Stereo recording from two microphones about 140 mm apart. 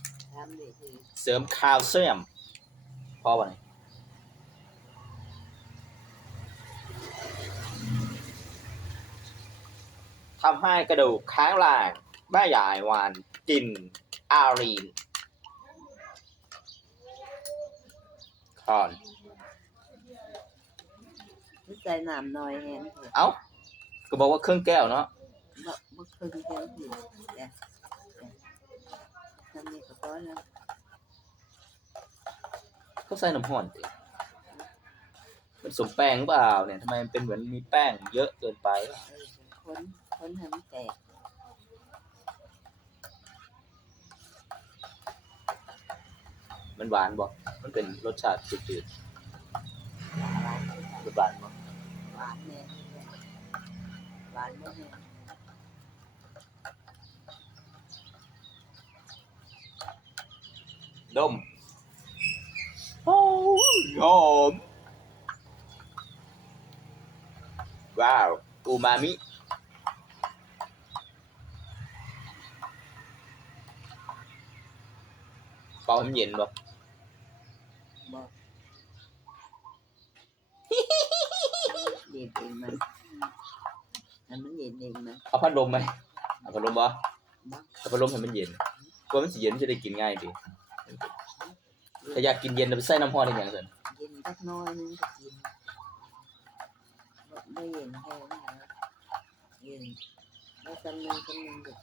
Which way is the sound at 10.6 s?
35° right (ahead or behind).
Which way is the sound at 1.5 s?
40° right (ahead or behind).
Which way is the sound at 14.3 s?
5° right (ahead or behind).